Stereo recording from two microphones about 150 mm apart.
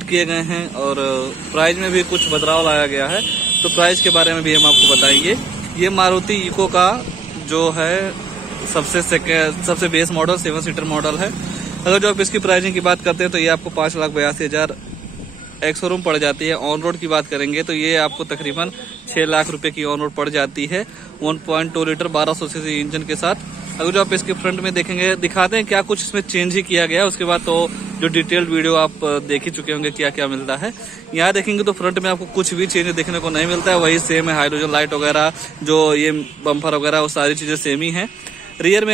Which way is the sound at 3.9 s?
Centre (ahead or behind).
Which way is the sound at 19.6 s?
Centre (ahead or behind).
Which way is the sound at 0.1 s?
Centre (ahead or behind).